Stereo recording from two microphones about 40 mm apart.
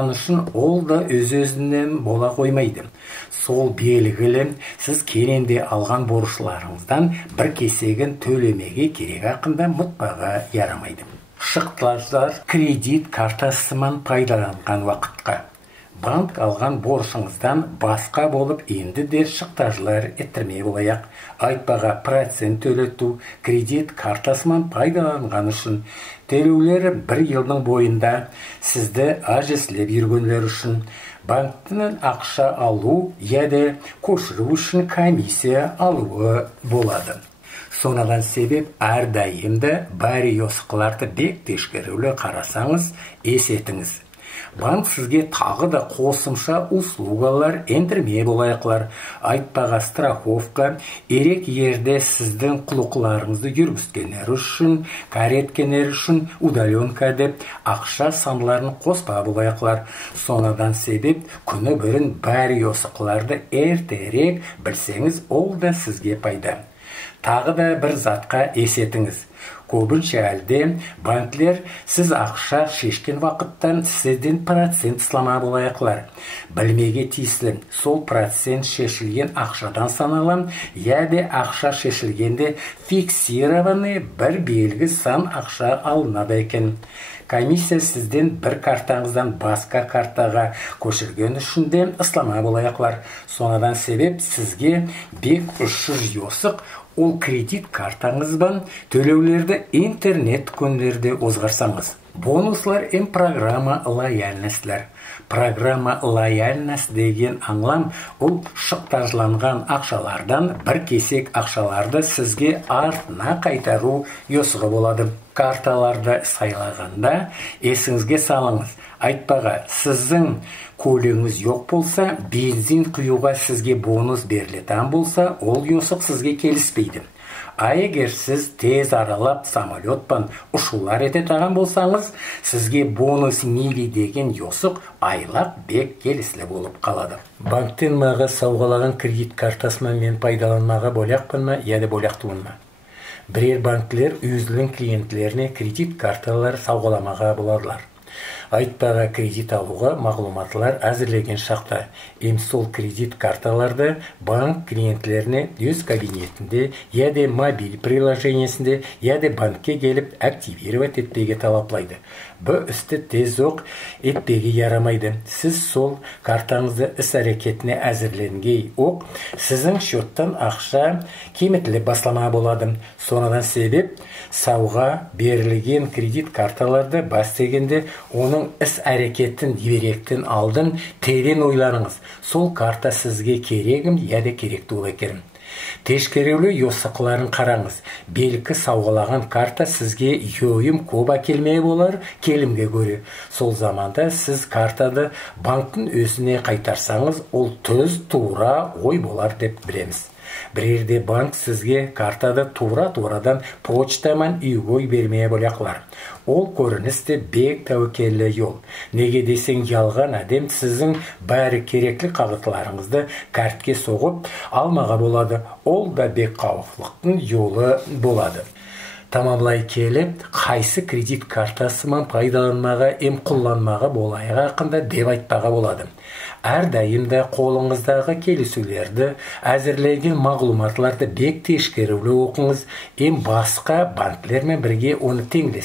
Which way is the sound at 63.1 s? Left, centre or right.
Left.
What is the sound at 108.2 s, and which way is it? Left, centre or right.
Speech, left.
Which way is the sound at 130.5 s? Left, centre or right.
Left.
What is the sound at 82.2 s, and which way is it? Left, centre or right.
Speech, left.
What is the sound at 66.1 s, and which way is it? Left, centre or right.
Speech, left.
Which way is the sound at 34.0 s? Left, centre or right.
Left.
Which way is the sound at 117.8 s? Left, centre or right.
Left.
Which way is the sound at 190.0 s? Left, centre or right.
Left.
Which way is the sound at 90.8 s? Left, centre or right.
Left.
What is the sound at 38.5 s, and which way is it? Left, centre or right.
Speech, left.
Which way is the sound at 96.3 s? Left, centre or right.
Left.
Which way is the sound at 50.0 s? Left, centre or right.
Left.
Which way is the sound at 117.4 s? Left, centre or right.
Left.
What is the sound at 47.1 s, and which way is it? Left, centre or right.
Speech, left.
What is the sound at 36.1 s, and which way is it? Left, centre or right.
Speech, left.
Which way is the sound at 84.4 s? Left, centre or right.
Left.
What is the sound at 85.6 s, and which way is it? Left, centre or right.
Speech, centre.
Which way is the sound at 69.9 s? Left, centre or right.
Left.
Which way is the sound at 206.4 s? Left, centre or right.
Left.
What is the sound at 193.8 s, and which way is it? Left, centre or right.
Speech, left.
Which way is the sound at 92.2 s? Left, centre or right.
Centre.